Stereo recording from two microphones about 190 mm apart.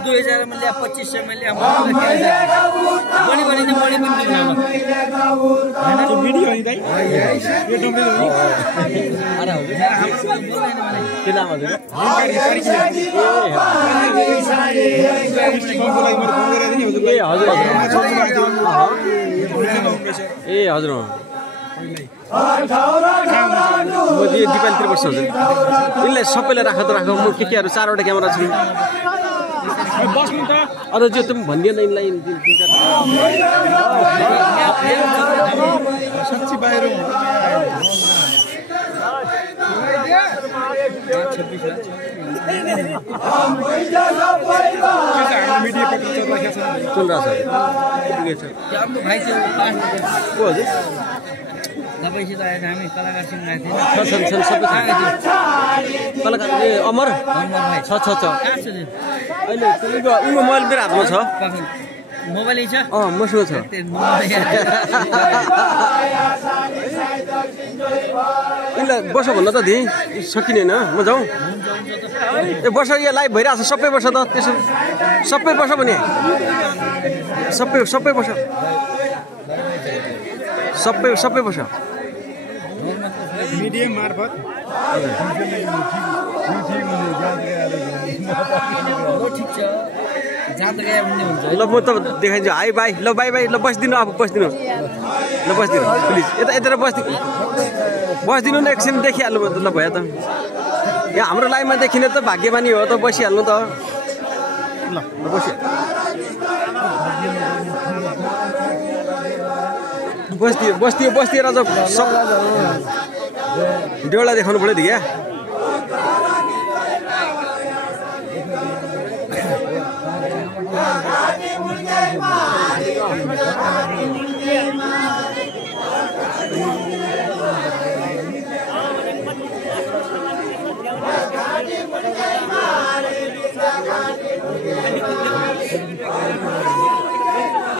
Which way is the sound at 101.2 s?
15° left (ahead or behind).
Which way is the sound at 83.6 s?
50° left (ahead or behind).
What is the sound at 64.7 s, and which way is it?
Speech, 20° left (ahead or behind).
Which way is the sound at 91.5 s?
15° left (ahead or behind).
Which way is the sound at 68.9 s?
20° left (ahead or behind).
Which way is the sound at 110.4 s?
20° left (ahead or behind).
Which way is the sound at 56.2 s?
30° left (ahead or behind).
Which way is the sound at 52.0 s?
55° left (ahead or behind).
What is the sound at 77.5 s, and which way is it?
Speech, 15° left (ahead or behind).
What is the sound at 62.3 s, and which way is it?
Speech, 70° left (ahead or behind).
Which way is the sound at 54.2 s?
35° left (ahead or behind).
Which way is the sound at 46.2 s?
55° left (ahead or behind).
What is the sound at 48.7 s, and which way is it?
Speech, 70° left (ahead or behind).